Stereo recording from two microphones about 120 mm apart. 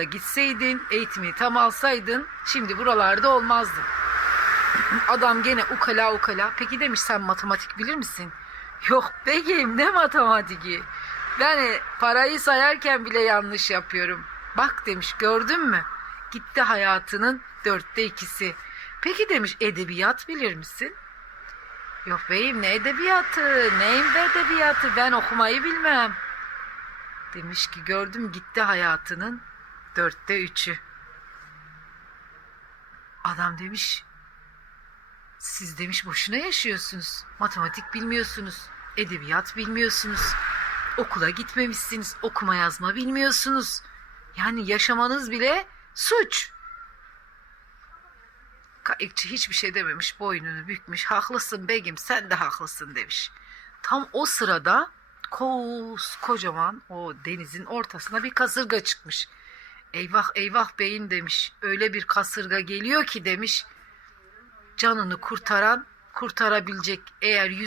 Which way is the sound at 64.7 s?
10° left (ahead or behind).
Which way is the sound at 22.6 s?
15° left (ahead or behind).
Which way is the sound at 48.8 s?
15° left (ahead or behind).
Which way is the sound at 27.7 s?
15° left (ahead or behind).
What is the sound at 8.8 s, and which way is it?
Speech, 10° left (ahead or behind).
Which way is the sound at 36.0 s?
10° left (ahead or behind).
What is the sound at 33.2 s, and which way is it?
Speech, 10° left (ahead or behind).